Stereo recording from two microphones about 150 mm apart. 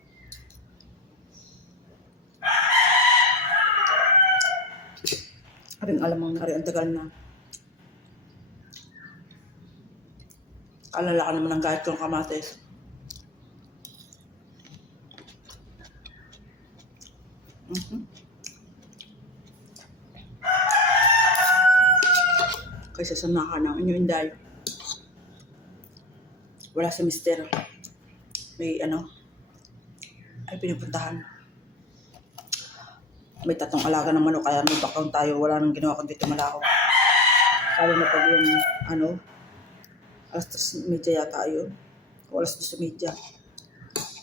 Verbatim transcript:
Aring alamang na, aring antagal na. Alala ka naman ng kahit kong kamatis. Mm-hmm. Kaysa sa naka ng inyo inday. Wala si mister. May ano, ay pinupuntahan. May tatong alaga ng manok, kaya may background tayo. Wala nang ginawa kundi tumalaw. Sabi na pag yung, ano, alas tres medya yata yun. O alas dos medya.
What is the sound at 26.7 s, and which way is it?
Speech, 15° right (ahead or behind).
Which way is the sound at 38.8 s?
20° right (ahead or behind).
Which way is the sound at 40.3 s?
20° right (ahead or behind).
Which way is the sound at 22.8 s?
20° right (ahead or behind).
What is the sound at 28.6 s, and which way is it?
Speech, 20° right (ahead or behind).